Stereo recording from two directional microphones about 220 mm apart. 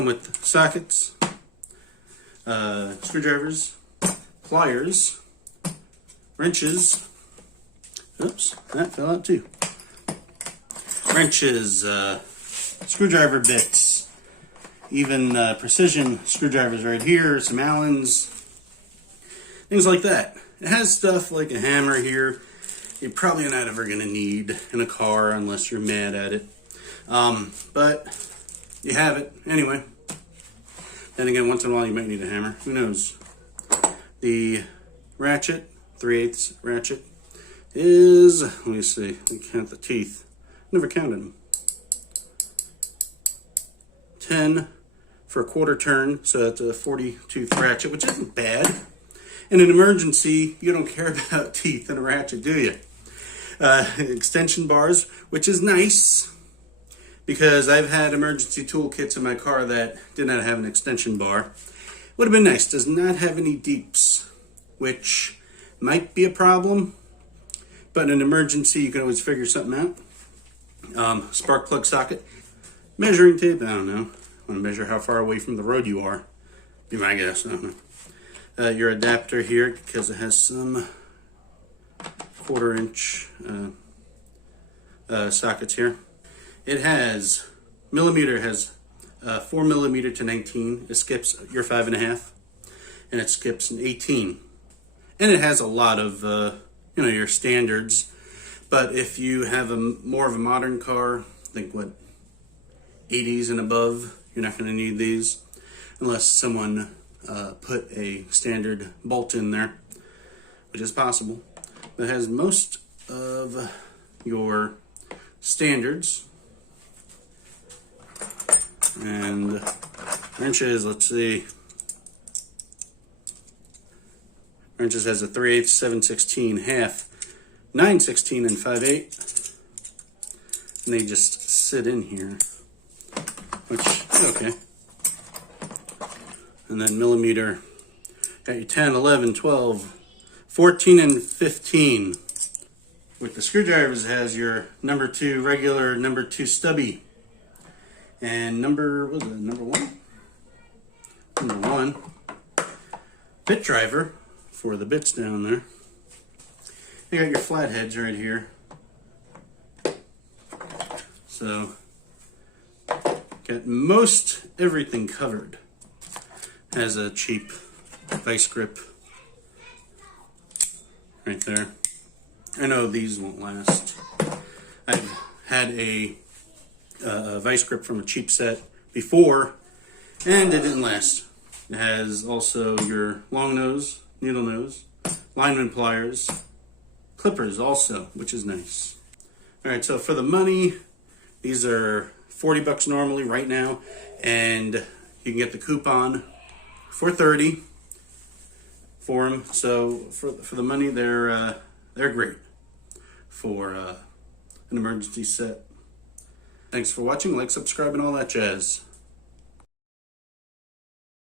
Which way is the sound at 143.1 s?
55° right (ahead or behind).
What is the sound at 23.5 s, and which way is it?
Speech, 50° right (ahead or behind).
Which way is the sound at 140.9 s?
55° right (ahead or behind).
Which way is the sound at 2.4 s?
55° right (ahead or behind).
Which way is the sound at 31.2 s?
50° right (ahead or behind).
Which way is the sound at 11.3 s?
55° right (ahead or behind).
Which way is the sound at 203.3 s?
55° right (ahead or behind).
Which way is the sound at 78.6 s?
55° right (ahead or behind).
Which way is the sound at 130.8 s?
50° right (ahead or behind).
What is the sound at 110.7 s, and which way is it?
Speech, 50° right (ahead or behind).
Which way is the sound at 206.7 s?
55° right (ahead or behind).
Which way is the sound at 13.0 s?
40° right (ahead or behind).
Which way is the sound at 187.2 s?
50° right (ahead or behind).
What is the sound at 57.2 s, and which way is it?
Speech, 50° right (ahead or behind).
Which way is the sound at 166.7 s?
55° right (ahead or behind).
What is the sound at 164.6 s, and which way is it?
Speech, 55° right (ahead or behind).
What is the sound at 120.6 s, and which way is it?
Speech, 55° right (ahead or behind).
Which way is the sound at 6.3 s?
50° right (ahead or behind).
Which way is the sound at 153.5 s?
55° right (ahead or behind).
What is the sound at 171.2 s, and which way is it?
Speech, 50° right (ahead or behind).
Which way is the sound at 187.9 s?
50° right (ahead or behind).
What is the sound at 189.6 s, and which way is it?
Speech, 55° right (ahead or behind).